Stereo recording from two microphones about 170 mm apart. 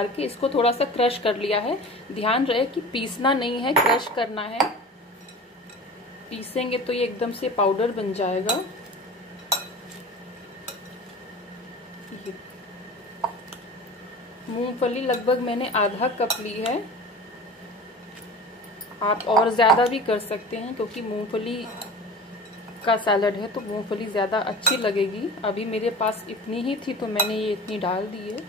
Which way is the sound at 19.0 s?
30° left (ahead or behind).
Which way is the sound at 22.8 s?
30° left (ahead or behind).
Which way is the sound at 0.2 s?
35° left (ahead or behind).